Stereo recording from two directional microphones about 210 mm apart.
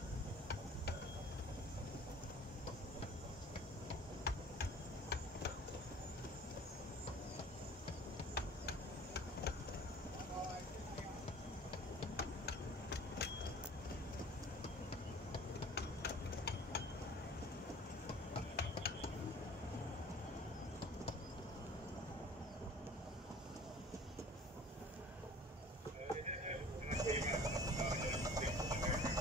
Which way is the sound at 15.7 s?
50° left (ahead or behind).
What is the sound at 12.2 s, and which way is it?
Vehicle, 50° left (ahead or behind).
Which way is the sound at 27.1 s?
35° right (ahead or behind).